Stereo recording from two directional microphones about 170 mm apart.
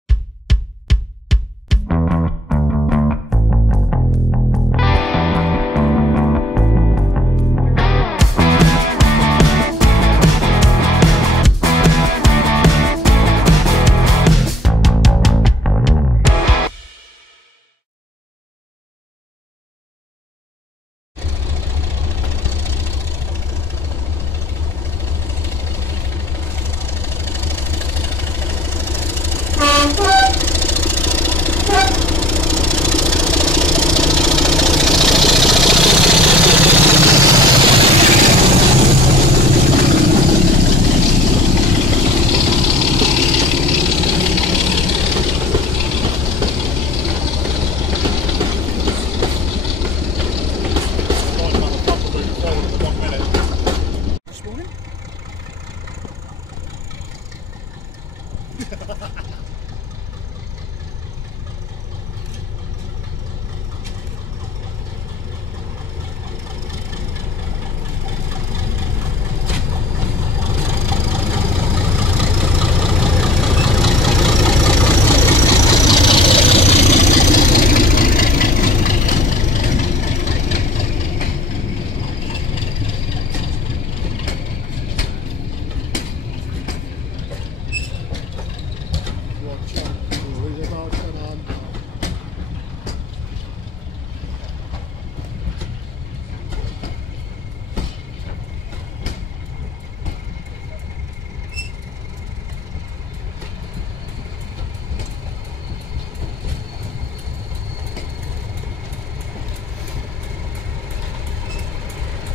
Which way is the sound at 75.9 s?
30° left (ahead or behind).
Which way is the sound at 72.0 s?
5° right (ahead or behind).